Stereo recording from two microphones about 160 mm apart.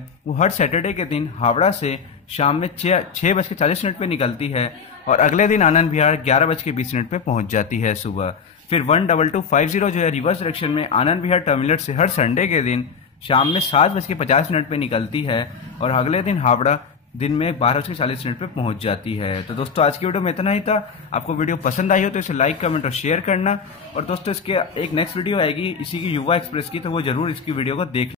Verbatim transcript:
वो हर सैटरडे के दिन हावड़ा से शाम में छह बज के चालीस मिनट पे निकलती है और अगले दिन आनंद विहार ग्यारह बज के बीस मिनट पे पहुंच जाती है सुबह। फिर one double two five zero जो है रिवर्स डायरेक्शन में आनंद विहार टर्मिनल से हर संडे के दिन शाम में सात बज के पचास मिनट पे निकलती है और अगले दिन हावड़ा दिन में बारह बज के चालीस मिनट पे पहुंच जाती है। तो दोस्तों आज की वीडियो में इतना ही था। आपको वीडियो पसंद आई हो तो इसे लाइक कमेंट और शेयर करना। और दोस्तों इसके एक नेक्स्ट वीडियो आएगी इसी की युवा एक्सप्रेस की, तो वो जरूर इसकी वीडियो को देख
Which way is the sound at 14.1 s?
45° left (ahead or behind).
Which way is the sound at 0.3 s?
45° left (ahead or behind).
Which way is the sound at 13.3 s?
30° left (ahead or behind).